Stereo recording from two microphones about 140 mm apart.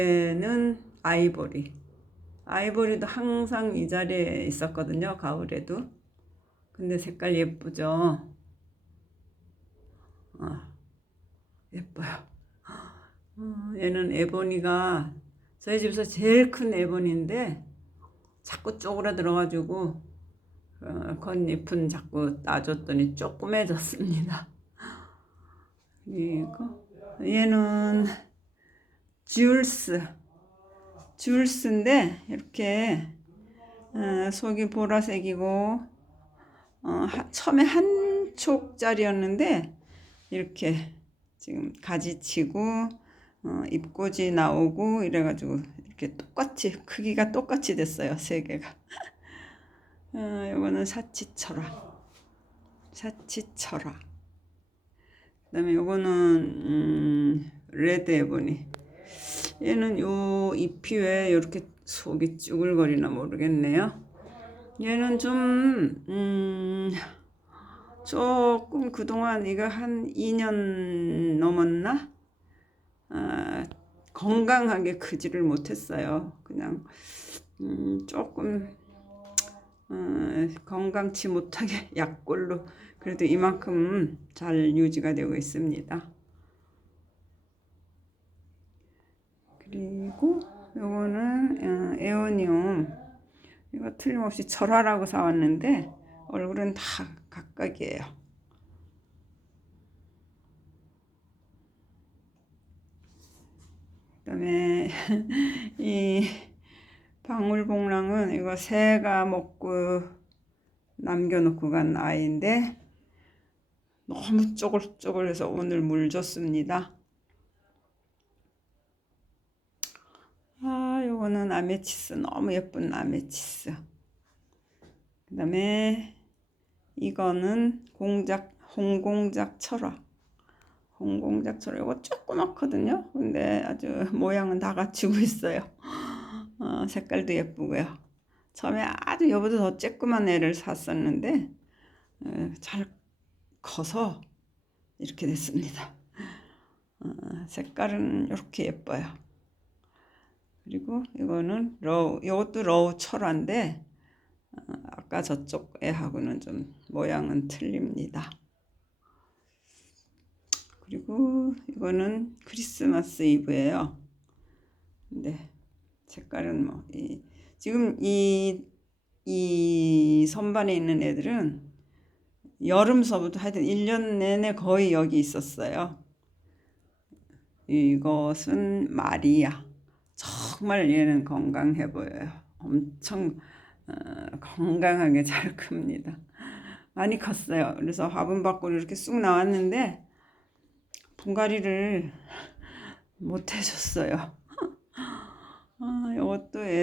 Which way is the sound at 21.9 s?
15° right (ahead or behind).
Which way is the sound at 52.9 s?
Centre (ahead or behind).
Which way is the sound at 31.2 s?
Centre (ahead or behind).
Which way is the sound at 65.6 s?
5° right (ahead or behind).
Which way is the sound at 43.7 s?
5° right (ahead or behind).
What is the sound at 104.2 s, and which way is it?
Speech, 10° right (ahead or behind).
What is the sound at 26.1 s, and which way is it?
Speech, 20° right (ahead or behind).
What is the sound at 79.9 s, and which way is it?
Speech, 5° right (ahead or behind).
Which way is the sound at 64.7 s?
10° right (ahead or behind).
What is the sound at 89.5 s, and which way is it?
Speech, 10° right (ahead or behind).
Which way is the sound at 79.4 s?
5° right (ahead or behind).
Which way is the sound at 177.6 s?
5° right (ahead or behind).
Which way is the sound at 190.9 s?
5° right (ahead or behind).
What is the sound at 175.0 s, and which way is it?
Speech, centre (ahead or behind).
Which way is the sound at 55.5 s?
10° right (ahead or behind).